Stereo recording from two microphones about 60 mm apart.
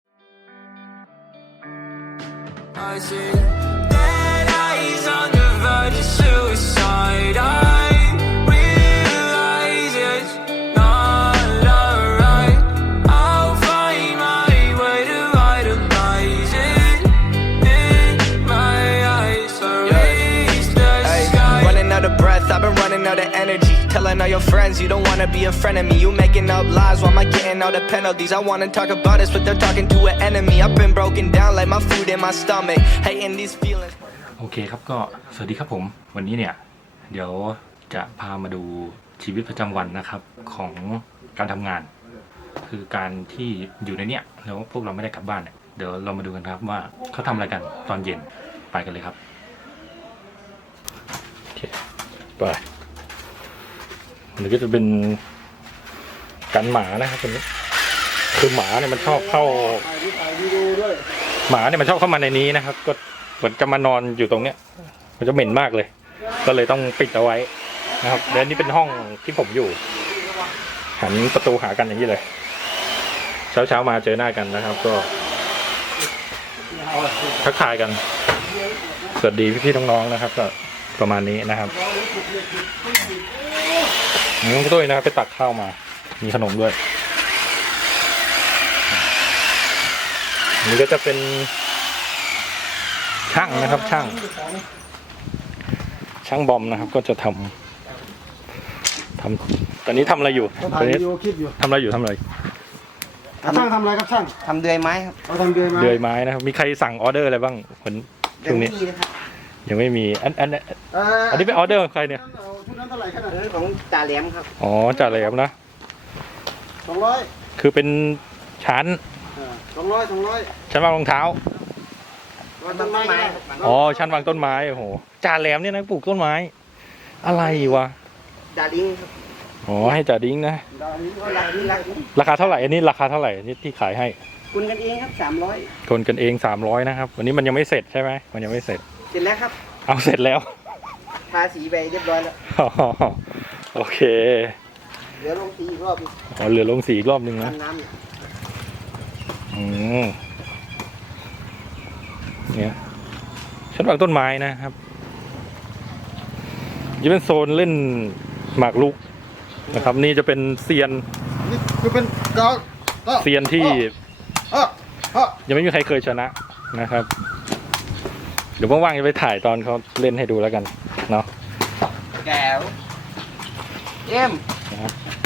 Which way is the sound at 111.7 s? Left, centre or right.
Centre.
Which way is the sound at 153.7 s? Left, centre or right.
Centre.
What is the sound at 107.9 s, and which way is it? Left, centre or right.
Speech, centre.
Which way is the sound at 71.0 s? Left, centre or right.
Centre.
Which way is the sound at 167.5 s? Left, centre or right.
Centre.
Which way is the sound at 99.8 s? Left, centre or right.
Centre.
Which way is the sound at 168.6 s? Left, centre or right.
Centre.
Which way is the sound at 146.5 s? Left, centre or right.
Right.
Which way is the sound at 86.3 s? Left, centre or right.
Centre.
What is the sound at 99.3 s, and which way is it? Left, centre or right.
Speech, centre.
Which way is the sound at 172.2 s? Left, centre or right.
Left.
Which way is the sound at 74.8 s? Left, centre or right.
Centre.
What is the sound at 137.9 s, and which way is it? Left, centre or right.
Speech, right.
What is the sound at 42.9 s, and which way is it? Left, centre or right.
Speech, centre.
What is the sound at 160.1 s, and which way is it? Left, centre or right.
Speech, right.